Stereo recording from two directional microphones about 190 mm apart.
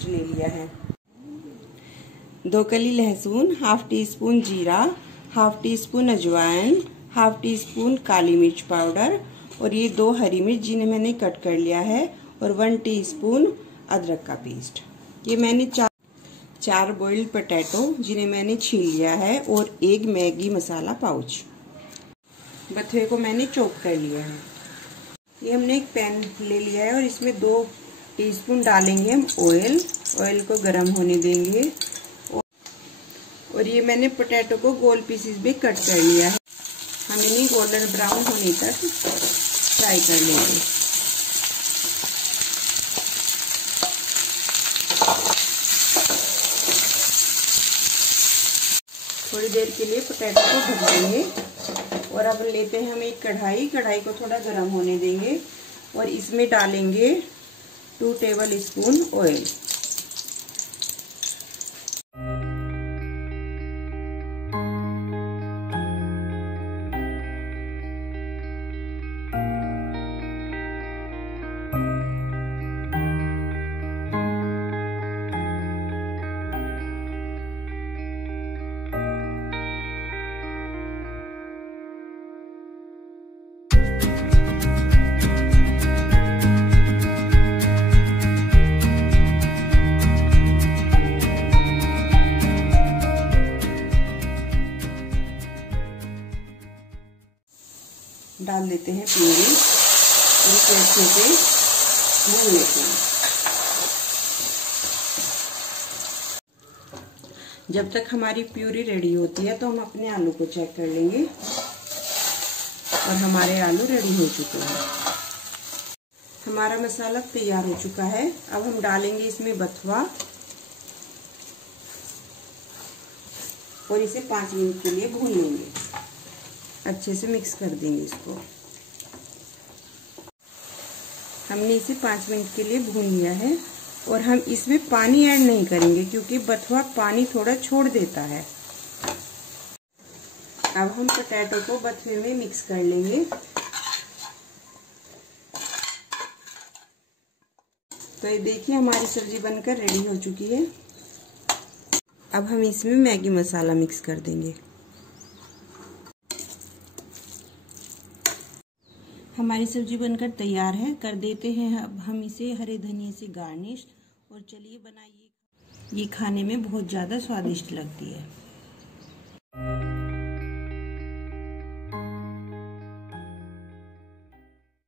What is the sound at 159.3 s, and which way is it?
A woman's voice, 30° left (ahead or behind).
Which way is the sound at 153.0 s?
60° left (ahead or behind).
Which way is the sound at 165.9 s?
35° left (ahead or behind).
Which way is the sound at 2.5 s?
40° left (ahead or behind).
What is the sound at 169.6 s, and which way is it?
Music, centre (ahead or behind).